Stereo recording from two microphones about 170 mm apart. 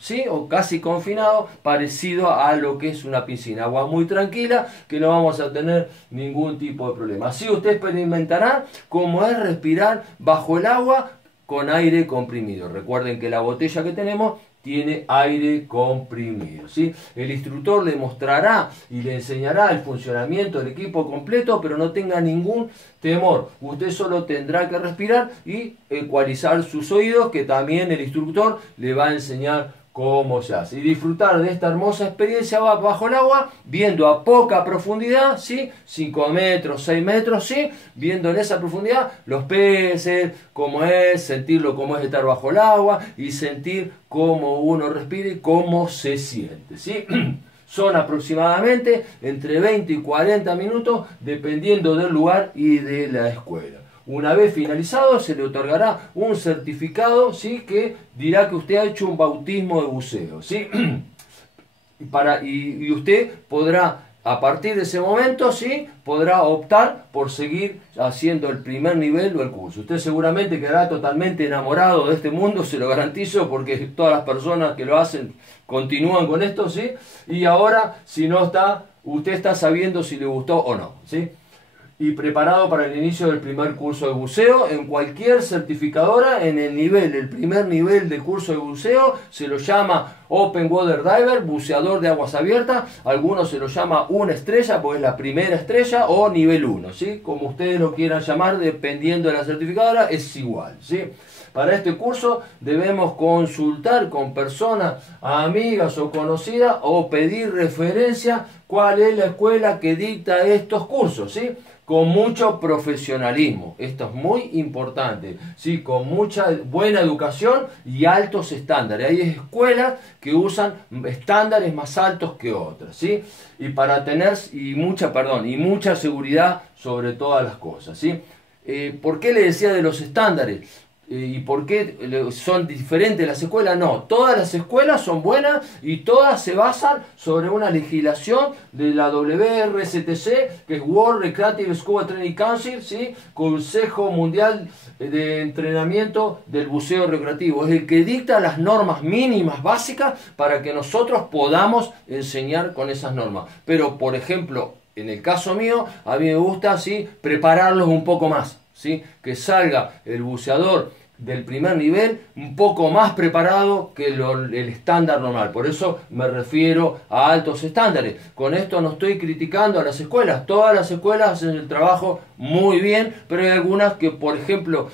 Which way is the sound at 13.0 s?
5° left (ahead or behind).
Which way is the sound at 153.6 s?
Centre (ahead or behind).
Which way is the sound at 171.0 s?
5° right (ahead or behind).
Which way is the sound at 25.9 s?
Centre (ahead or behind).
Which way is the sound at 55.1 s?
10° left (ahead or behind).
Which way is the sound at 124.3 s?
10° left (ahead or behind).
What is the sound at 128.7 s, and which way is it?
Speech, centre (ahead or behind).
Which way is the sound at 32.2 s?
Centre (ahead or behind).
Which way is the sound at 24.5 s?
10° left (ahead or behind).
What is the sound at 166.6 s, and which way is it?
Speech, centre (ahead or behind).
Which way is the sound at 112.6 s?
5° left (ahead or behind).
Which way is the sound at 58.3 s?
10° left (ahead or behind).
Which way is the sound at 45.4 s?
Centre (ahead or behind).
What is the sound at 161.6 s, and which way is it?
Speech, centre (ahead or behind).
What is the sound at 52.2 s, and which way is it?
Speech, 10° left (ahead or behind).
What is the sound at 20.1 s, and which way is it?
Speech, centre (ahead or behind).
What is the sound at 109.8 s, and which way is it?
Speech, centre (ahead or behind).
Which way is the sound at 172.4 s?
Centre (ahead or behind).